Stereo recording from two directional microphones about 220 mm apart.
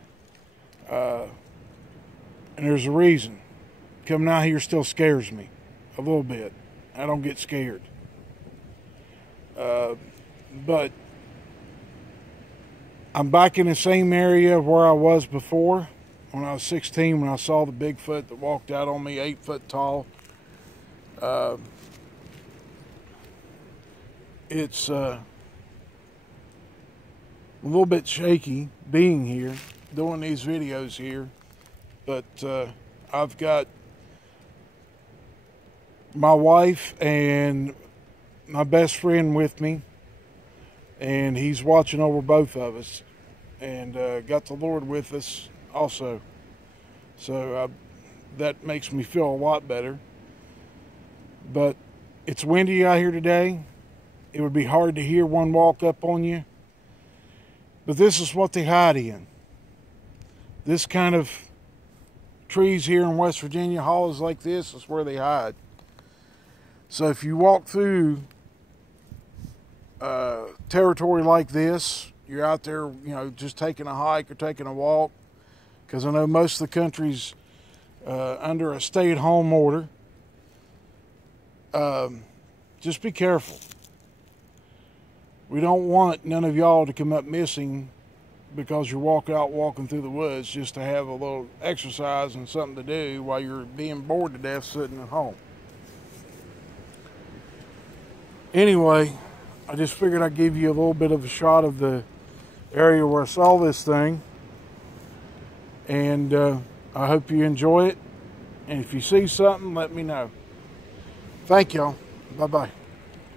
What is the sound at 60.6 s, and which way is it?
Speech, 5° right (ahead or behind).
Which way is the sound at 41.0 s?
5° right (ahead or behind).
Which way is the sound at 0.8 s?
5° right (ahead or behind).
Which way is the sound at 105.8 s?
5° left (ahead or behind).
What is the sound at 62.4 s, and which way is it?
Speech, 5° right (ahead or behind).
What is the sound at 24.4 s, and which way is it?
Speech, 5° left (ahead or behind).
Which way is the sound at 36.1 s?
5° right (ahead or behind).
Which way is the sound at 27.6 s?
5° left (ahead or behind).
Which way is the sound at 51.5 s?
10° right (ahead or behind).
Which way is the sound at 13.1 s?
5° right (ahead or behind).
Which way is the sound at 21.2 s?
5° left (ahead or behind).